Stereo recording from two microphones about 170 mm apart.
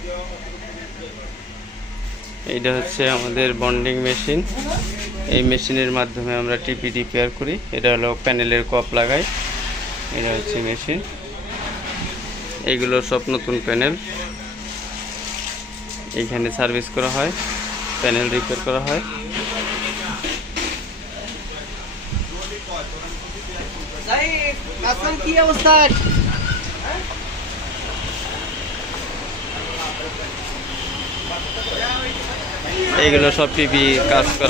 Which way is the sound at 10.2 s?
40° right (ahead or behind).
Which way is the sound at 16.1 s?
5° right (ahead or behind).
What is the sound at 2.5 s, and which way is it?
Speech, 5° right (ahead or behind).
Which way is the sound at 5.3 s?
20° right (ahead or behind).